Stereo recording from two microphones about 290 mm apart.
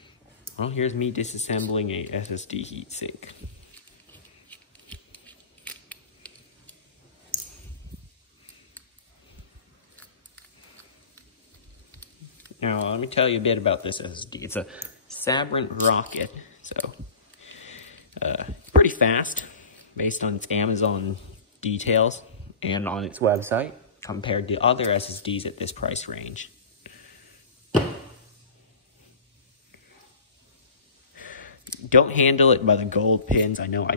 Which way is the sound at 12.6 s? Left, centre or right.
Centre.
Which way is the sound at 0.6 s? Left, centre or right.
Left.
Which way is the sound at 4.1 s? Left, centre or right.
Centre.